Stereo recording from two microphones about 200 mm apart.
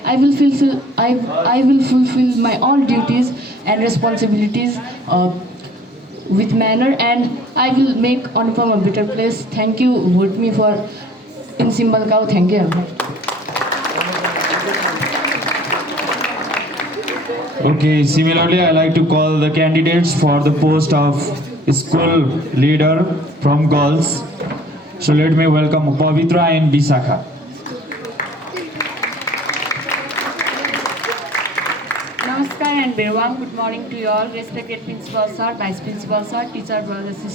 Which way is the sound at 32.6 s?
50° right (ahead or behind).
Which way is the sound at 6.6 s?
50° right (ahead or behind).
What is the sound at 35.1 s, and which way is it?
Speech, 50° right (ahead or behind).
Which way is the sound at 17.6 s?
50° right (ahead or behind).